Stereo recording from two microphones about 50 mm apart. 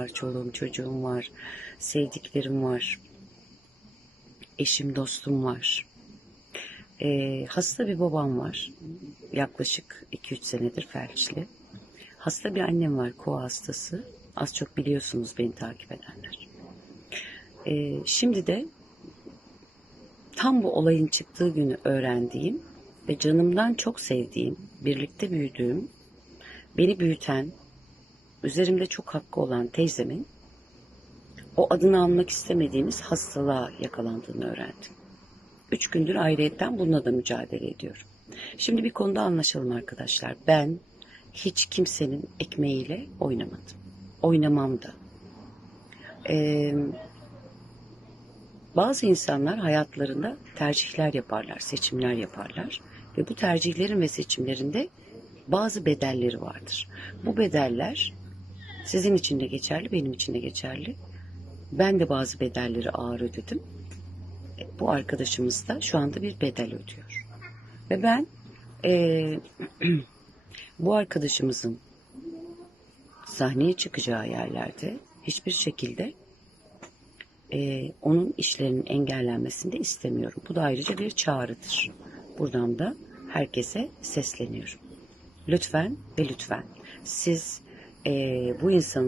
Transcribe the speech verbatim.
Çoluğum, çocuğum var, sevdiklerim var, eşim, dostum var. Ee, hasta bir babam var, yaklaşık iki üç senedir felçli. Hasta bir annem var, koa hastası. Az çok biliyorsunuz beni takip edenler. Ee, şimdi de tam bu olayın çıktığı günü öğrendiğim ve canımdan çok sevdiğim, birlikte büyüdüğüm, beni büyüten, üzerimde çok hakkı olan teyzemin o adını almak istemediğimiz hastalığa yakalandığını öğrendim. Üç gündür ayrıyetten bununla da mücadele ediyorum. Şimdi bir konuda anlaşalım arkadaşlar. Ben hiç kimsenin ekmeğiyle oynamadım. Oynamam da. Ee, bazı insanlar hayatlarında tercihler yaparlar, seçimler yaparlar. Ve bu tercihlerin ve seçimlerinde bazı bedelleri vardır. Bu bedeller sizin için de geçerli, benim için de geçerli. Ben de bazı bedelleri ağır ödedim. Bu arkadaşımız da şu anda bir bedel ödüyor. Ve ben e, bu arkadaşımızın sahneye çıkacağı yerlerde hiçbir şekilde e, onun işlerinin engellenmesini de istemiyorum. Bu da ayrıca bir çağrıdır. Buradan da herkese sesleniyorum. Lütfen ve lütfen siz e, bu insanın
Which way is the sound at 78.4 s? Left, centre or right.
Left.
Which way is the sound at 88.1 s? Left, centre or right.
Left.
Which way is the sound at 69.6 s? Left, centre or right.
Left.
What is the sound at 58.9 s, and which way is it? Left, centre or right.
Speech, left.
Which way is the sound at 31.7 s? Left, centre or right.
Left.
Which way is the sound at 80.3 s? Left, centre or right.
Left.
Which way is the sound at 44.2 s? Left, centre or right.
Left.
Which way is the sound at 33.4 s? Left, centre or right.
Centre.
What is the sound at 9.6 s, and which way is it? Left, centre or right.
Speech, left.